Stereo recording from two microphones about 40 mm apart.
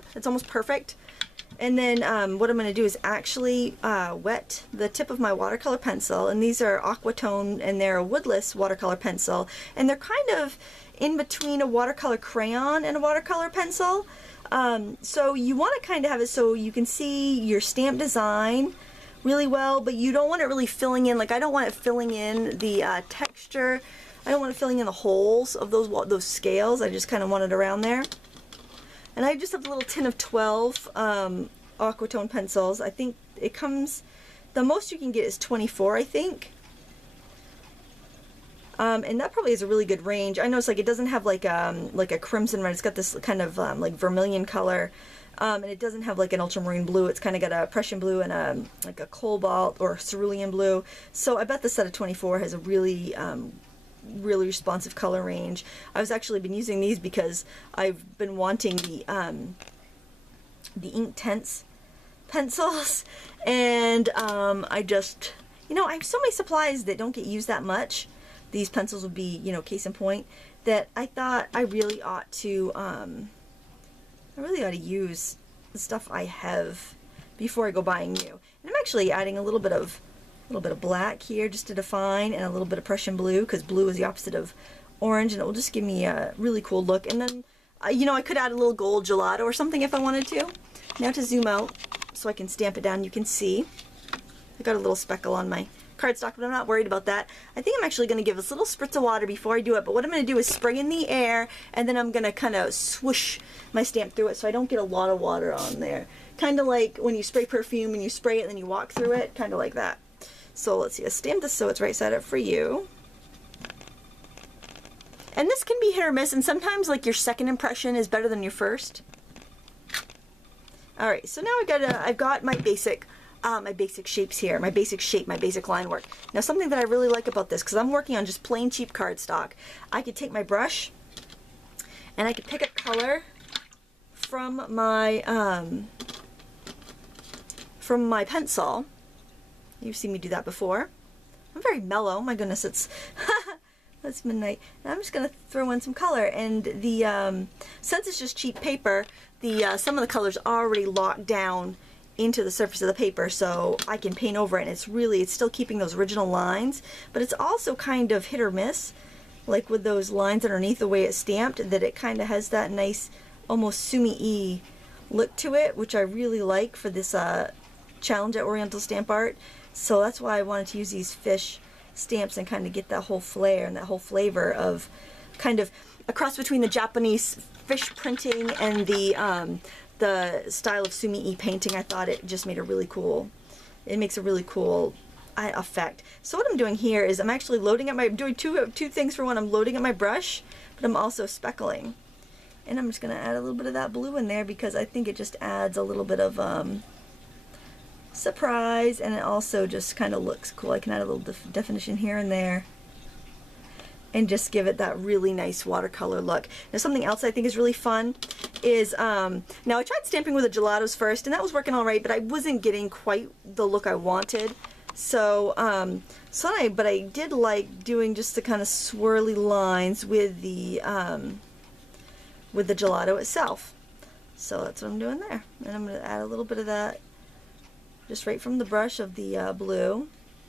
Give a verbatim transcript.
It's almost perfect. And then um, what I'm going to do is actually uh, wet the tip of my watercolor pencil, and these are Aquatone, and they're a woodless watercolor pencil, and they're kind of in between a watercolor crayon and a watercolor pencil. Um, so you want to kind of have it so you can see your stamp design really well, but you don't want it really filling in, like I don't want it filling in the uh, texture. I don't want it filling in the holes of those, those scales. I just kind of want it around there. And I just have a little tin of twelve um, Aquatone pencils. I think it comes, the most you can get is twenty-four, I think. Um, and that probably is a really good range. I notice like it doesn't have like um like a crimson red. It's got this kind of um, like vermilion color, um, and it doesn't have like an ultramarine blue. It's kind of got a Prussian blue and a like a cobalt or cerulean blue. So I bet the set of twenty-four has a really um, really responsive color range. I was actually been using these because I've been wanting the um, the Inktense pencils, and um, I just, you know, I have so many supplies that don't get used that much. These pencils would be, you know, case in point, that I thought I really ought to um, I really ought to use the stuff I have before I go buying new. And I'm actually adding a little bit of a little bit of black here just to define, and a little bit of Prussian blue, because blue is the opposite of orange, and it will just give me a really cool look. And then, uh, you know, I could add a little gold gelato or something if I wanted to. Now to zoom out so I can stamp it down, you can see I got a little speckle on my cardstock, but I'm not worried about that. I think I'm actually going to give this little spritz of water before I do it, but what I'm going to do is spray in the air, and then I'm going to kind of swoosh my stamp through it so I don't get a lot of water on there. Kind of like when you spray perfume and you spray it and then you walk through it, kind of like that. So let's see, I stamped this so it's right side up for you. And this can be hit or miss, and sometimes like your second impression is better than your first. Alright, so now I've got, a, I've got my basic Uh, my basic shapes here, my basic shape, my basic line work. Now something that I really like about this, because I'm working on just plain cheap cardstock, I could take my brush and I could pick up color from my um, from my pencil. You've seen me do that before. I'm very mellow, my goodness, it's that's midnight. And I'm just going to throw in some color, and the um, since it's just cheap paper, the uh, some of the colors are already locked down into the surface of the paper, so I can paint over it, and it's really, it's still keeping those original lines, but it's also kind of hit or miss, like with those lines underneath, the way it's stamped, that it kind of has that nice almost sumi-y look to it, which I really like for this uh, challenge at Oriental Stamp Art. So that's why I wanted to use these fish stamps and kind of get that whole flair and that whole flavor of kind of a cross between the Japanese fish printing and the um, the style of sumi-y painting. I thought it just made a really cool, it makes a really cool uh, effect. So what I'm doing here is I'm actually loading up my, I'm doing two, two things for one. I'm loading up my brush, but I'm also speckling. And I'm just going to add a little bit of that blue in there because I think it just adds a little bit of um, surprise, and it also just kind of looks cool. I can add a little def definition here and there, and just give it that really nice watercolor look. Now something else I think is really fun is, um, now I tried stamping with the gelatos first, and that was working all right, but I wasn't getting quite the look I wanted. So, um, so I, but I did like doing just the kind of swirly lines with the, um, with the gelato itself. So that's what I'm doing there. And I'm going to add a little bit of that just right from the brush of the uh, blue.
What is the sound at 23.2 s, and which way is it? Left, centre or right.
Speech, centre.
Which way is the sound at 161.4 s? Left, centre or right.
Centre.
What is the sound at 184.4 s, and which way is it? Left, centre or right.
Speech, centre.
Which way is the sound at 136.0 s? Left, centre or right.
Centre.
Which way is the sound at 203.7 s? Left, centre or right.
Centre.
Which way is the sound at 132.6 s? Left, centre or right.
Centre.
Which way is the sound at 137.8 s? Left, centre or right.
Centre.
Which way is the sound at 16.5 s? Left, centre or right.
Centre.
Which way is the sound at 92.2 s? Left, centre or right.
Centre.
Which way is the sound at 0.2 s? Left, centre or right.
Centre.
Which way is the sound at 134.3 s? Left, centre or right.
Centre.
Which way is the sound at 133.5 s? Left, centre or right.
Centre.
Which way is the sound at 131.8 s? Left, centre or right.
Centre.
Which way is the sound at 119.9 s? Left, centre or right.
Centre.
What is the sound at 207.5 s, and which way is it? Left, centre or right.
A woman's voice, centre.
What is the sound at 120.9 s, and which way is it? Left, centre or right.
Speech, centre.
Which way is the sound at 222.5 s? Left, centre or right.
Centre.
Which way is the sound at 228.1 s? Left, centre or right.
Centre.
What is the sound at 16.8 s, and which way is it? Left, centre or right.
Speech, centre.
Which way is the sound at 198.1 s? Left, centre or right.
Centre.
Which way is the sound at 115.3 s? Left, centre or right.
Centre.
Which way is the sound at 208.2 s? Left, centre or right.
Centre.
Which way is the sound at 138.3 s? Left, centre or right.
Centre.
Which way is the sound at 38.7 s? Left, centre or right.
Centre.